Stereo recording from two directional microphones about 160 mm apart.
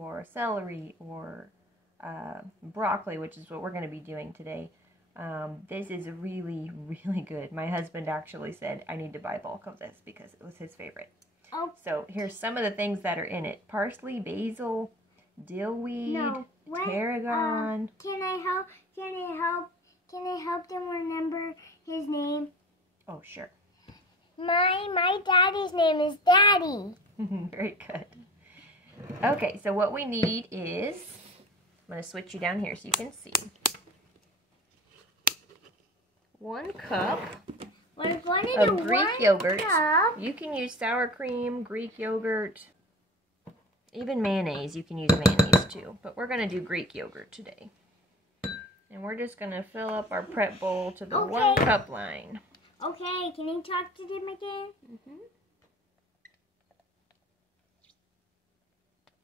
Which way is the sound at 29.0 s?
10° right (ahead or behind).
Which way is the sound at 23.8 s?
30° left (ahead or behind).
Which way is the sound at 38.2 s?
30° left (ahead or behind).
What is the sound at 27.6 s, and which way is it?
A woman's voice, 10° right (ahead or behind).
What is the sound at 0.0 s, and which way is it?
A woman's voice, 15° right (ahead or behind).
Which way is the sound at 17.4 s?
15° left (ahead or behind).